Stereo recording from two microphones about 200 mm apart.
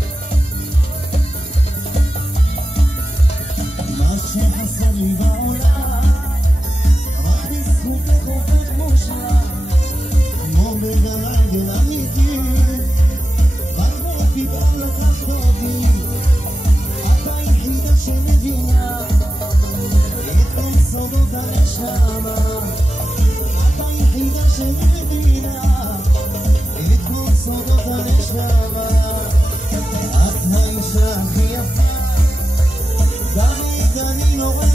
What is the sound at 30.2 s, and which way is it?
Music, 35° left (ahead or behind).